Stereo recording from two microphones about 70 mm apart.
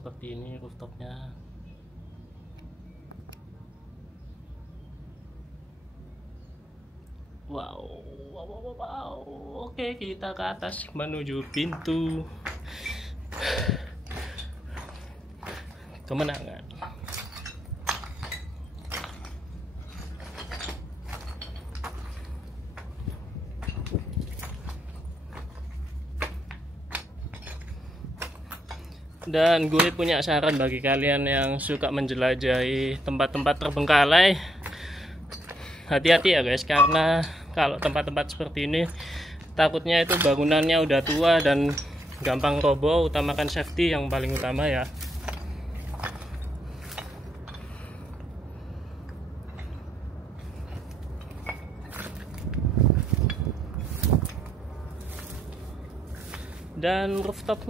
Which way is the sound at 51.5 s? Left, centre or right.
Right.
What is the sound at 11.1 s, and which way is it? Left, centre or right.
A man's voice, centre.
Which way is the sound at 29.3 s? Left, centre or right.
Centre.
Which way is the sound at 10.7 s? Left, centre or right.
Left.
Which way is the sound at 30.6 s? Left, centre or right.
Right.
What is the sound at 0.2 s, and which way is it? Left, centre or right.
Speech, left.